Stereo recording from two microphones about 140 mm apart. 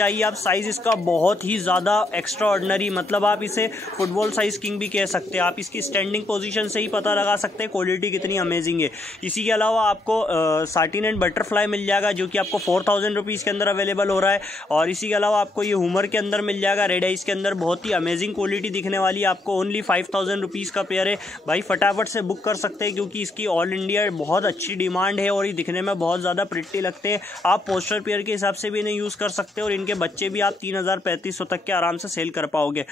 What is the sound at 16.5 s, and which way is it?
Speech, 10° left (ahead or behind).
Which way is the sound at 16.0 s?
15° left (ahead or behind).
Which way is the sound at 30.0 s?
15° left (ahead or behind).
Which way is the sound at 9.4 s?
5° left (ahead or behind).